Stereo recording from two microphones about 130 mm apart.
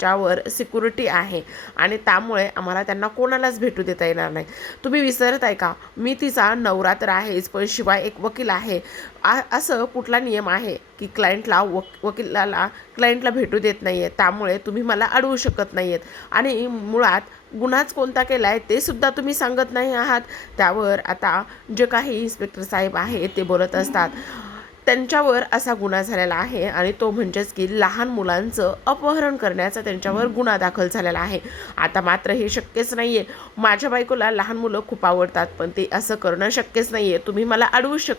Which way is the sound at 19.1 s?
20° left (ahead or behind).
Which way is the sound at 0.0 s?
20° left (ahead or behind).